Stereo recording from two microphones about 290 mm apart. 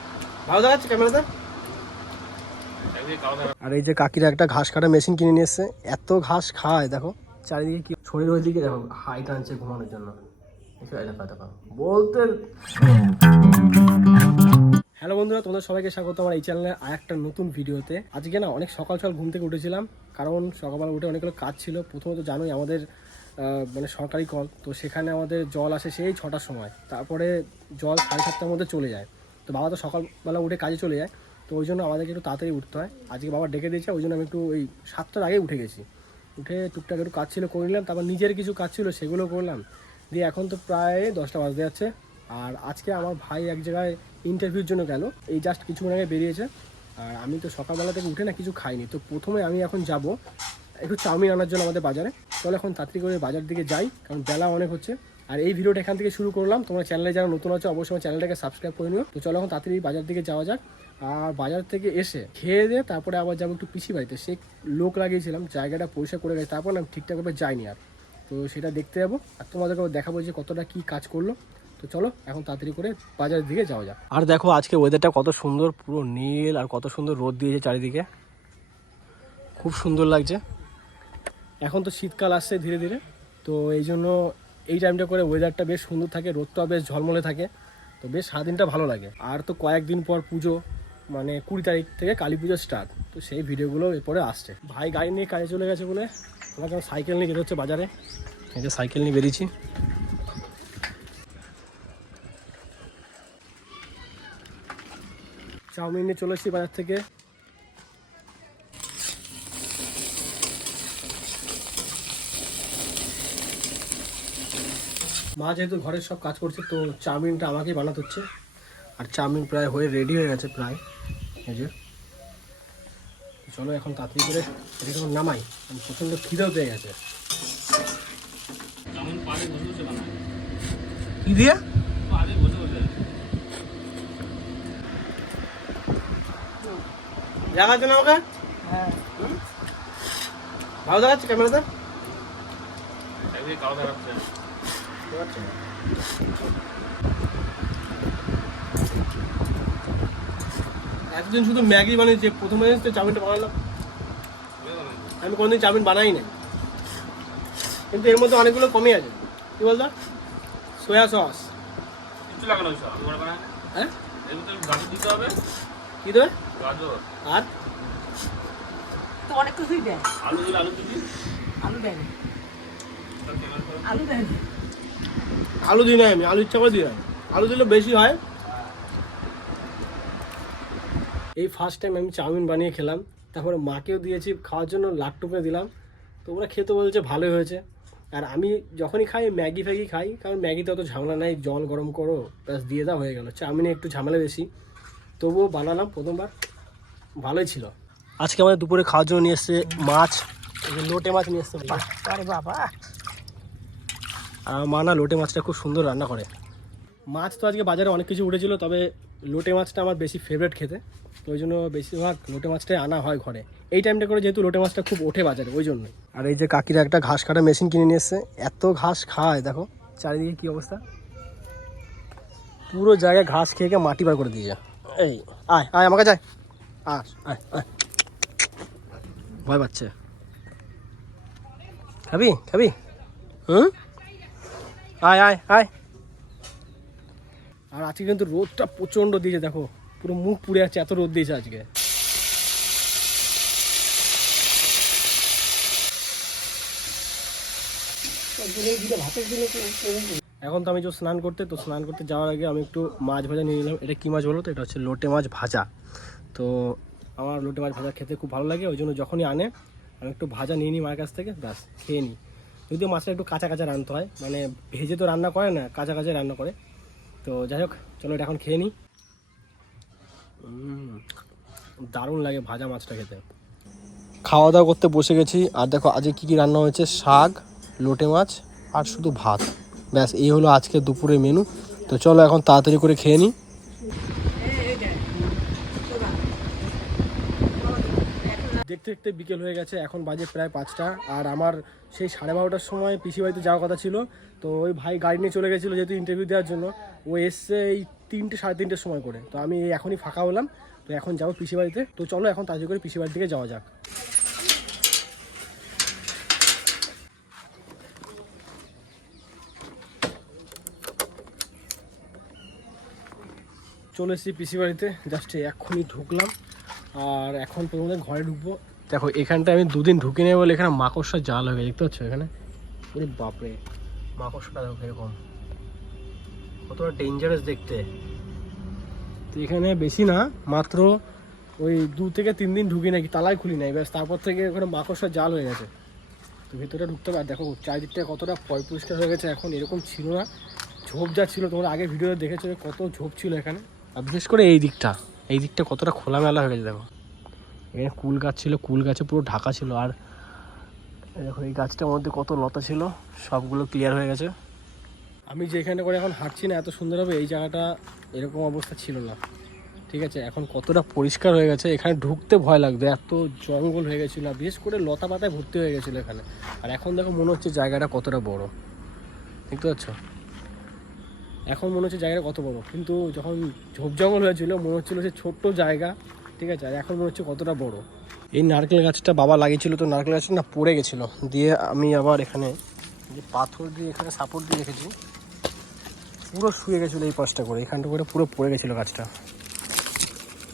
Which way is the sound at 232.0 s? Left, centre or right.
Centre.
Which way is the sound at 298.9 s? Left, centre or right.
Right.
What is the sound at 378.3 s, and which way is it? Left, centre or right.
Speech, centre.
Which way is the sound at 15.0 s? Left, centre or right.
Centre.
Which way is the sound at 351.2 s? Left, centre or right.
Centre.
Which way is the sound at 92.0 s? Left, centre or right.
Centre.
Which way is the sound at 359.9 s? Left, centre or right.
Centre.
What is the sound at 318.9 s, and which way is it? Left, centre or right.
Speech, centre.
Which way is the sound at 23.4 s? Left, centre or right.
Centre.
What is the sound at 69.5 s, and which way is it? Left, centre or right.
Speech, centre.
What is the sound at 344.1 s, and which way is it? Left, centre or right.
Speech, centre.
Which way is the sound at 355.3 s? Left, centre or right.
Centre.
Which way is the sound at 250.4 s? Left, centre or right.
Centre.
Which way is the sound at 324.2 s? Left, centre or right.
Centre.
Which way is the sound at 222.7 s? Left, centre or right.
Centre.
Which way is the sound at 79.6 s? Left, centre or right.
Centre.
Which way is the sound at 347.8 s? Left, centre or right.
Centre.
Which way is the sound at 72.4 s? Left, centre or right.
Centre.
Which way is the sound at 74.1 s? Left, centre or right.
Centre.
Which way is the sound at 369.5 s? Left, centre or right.
Centre.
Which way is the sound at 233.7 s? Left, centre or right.
Left.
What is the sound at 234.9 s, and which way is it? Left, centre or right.
Speech, centre.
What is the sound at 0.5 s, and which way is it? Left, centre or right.
Speech, centre.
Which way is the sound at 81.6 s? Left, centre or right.
Centre.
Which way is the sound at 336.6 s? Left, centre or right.
Centre.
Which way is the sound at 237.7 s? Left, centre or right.
Centre.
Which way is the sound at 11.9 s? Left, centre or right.
Centre.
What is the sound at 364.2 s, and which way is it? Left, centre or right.
Speech, centre.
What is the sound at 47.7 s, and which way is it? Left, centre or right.
Speech, centre.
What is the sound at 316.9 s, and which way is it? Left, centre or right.
Speech, centre.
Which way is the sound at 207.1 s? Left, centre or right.
Centre.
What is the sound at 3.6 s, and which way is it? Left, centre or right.
Speech, centre.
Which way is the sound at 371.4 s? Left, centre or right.
Left.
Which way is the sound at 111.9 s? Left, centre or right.
Centre.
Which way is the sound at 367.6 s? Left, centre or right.
Centre.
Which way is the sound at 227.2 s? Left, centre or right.
Centre.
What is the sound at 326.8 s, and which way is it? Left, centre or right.
Speech, centre.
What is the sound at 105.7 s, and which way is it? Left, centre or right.
Speech, centre.